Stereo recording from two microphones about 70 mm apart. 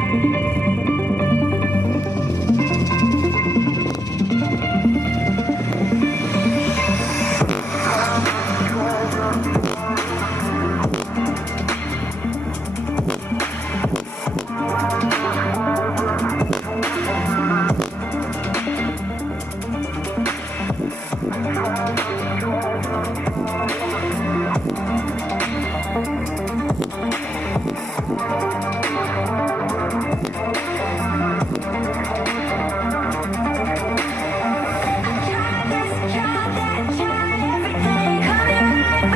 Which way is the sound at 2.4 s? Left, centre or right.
Left.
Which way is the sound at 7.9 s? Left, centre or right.
Left.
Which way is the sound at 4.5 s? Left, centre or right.
Left.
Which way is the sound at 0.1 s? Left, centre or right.
Left.